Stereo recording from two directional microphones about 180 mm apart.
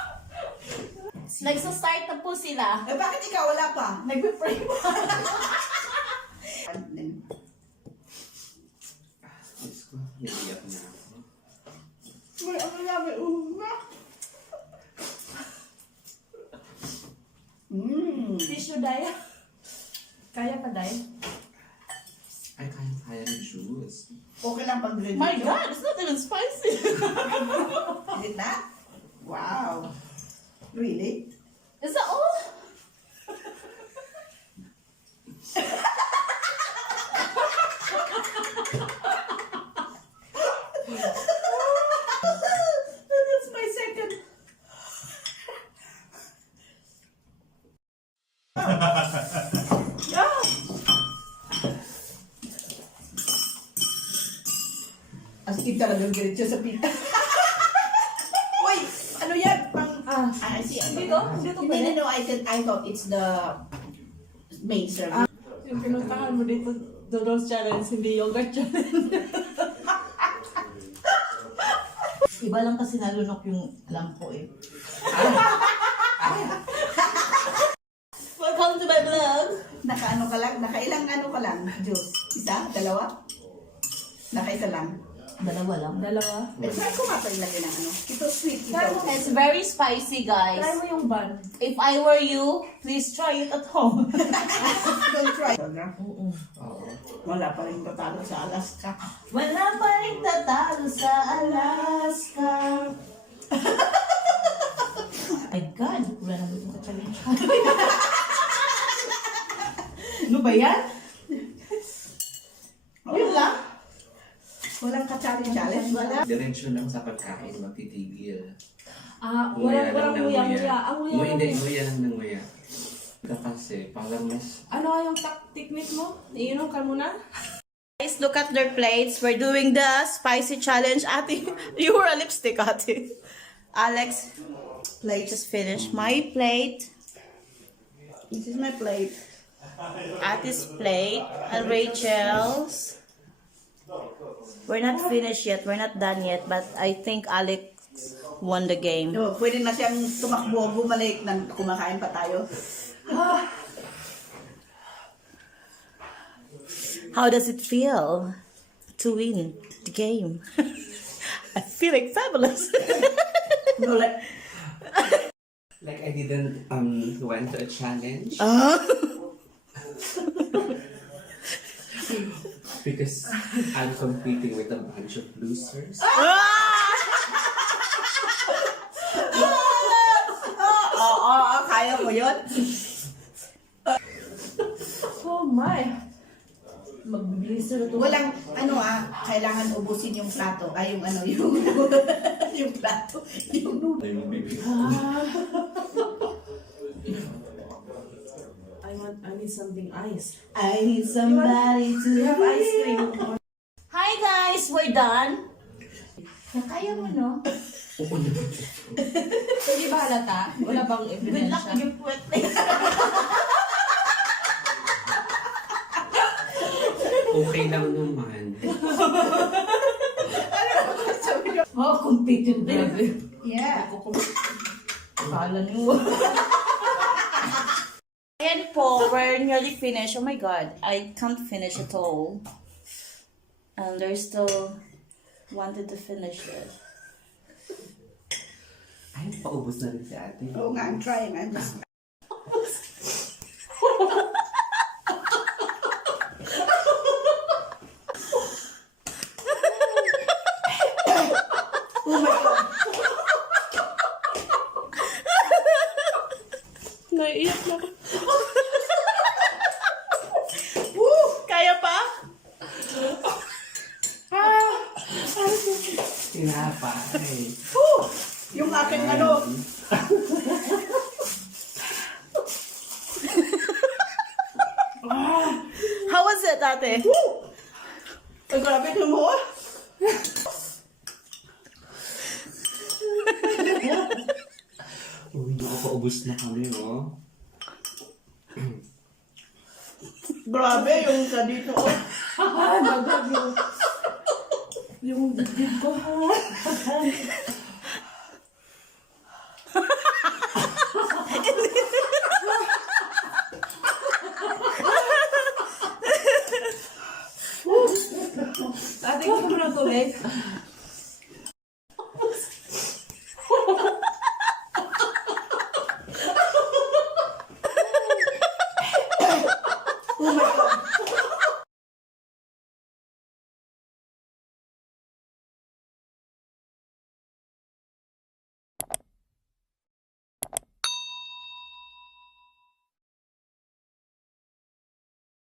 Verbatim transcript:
Nagsa-start na po sila. Eh, bakit ikaw wala pa? Nagpe-pray pa. Diyos ko, naiiyak na ako. May ako namin uma. Mmm. Tissue, Daya. Kaya pa, Day? Ay, kaya-kaya ng shoes. Okay lang pag ready. My God, it's not even spicy. Is it that? Wow. Really? Is that all? That's my second. Yeah. As in talagang diretso sa pita. Uy, ano yan? Pang, ah, I see. Dito? Dito pa rin? No, no, I, I thought it's the main service. Ah, yung pinuntahan mo dito, Doodles Challenge, hindi Yogurt Challenge. Iba lang kasi nalunok yung alam ko eh. Welcome to my vlog. Naka-ano ka lang? Naka-ilang ano ka lang? Juice? Isa? Dalawa? Naka-isa lang? Dalawa lang. Dalawa? Eh, saan ko matay lang yun ang ano? Ito sweet. Ito. It's very spicy, guys. Try mo yung bun. If I were you, please try it at home. Don't try. Oo. Wala pa rin tatalo sa Alaska. Wala pa rin tatalo sa Alaska. My God. Wala na dito sa challenge. Ano ba yan? Yun lang? Walang ka-challenge-challenge? Wala? Diretso lang sa pagkain, magtitigil. Ah, walang walang nguya-nguya. Ang nguya. Hindi, nguya lang ng nguya. Kasi, parang mas... Ano yung technique mo? Iinom ka muna? Guys, look at their plates. We're doing the spicy challenge. Ate, you wore a lipstick, Ate. Alex, plate just finished. My plate. This is my plate. Ate's plate. And Rachel's. We're not finished yet. We're not done yet. But I think Alex won the game. Oh, pwede na siyang tumakbo, bumalik, nang kumakain pa tayo. How does it feel to win the game? I feel like fabulous. No, like, like I didn't um went to a challenge. Uh? Because I'm competing with a bunch of losers. Oo, oh, kaya mo yun? Oh my. Walang ano ah, kailangan ubusin yung plato, ay yung ano, yung yung plato, yung noodle. I want, I need something ice. I need somebody to have ice cream. Hi guys, we're done. Kaya mo no? Hindi ba halata? Wala bang ebidensya? Good luck with your puwet. Okay lang naman. Oh, competitive grabe. Yeah. Kala niyo. Ayan po, we're nearly finished. Oh my god, I can't finish at all. And there's still wanted to finish it. Ay, paubos na rin si ate. Oo nga, I'm trying. I'm just... Naiiyak na. Woo! Kaya pa? Ah! Tinapay. Woo! Yung aking ano. How was it, ate? Woo! Ay, grabe ka mo. Uy, nakapaubos na kami, oh. Grabe yung sa dito, oh. Ah, nagag yung... Yung dibdib ko, ha. Ate, gusto mo ng tubig?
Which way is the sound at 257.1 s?
45° left (ahead or behind).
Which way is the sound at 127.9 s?
Centre (ahead or behind).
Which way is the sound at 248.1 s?
5° right (ahead or behind).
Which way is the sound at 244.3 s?
5° right (ahead or behind).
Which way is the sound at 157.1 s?
10° right (ahead or behind).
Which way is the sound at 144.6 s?
10° right (ahead or behind).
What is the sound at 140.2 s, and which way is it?
Speech, centre (ahead or behind).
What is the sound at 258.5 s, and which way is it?
Laughter, 5° right (ahead or behind).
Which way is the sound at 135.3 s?
Centre (ahead or behind).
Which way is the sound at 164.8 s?
Centre (ahead or behind).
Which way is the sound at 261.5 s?
Centre (ahead or behind).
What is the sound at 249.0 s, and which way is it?
Laughter, centre (ahead or behind).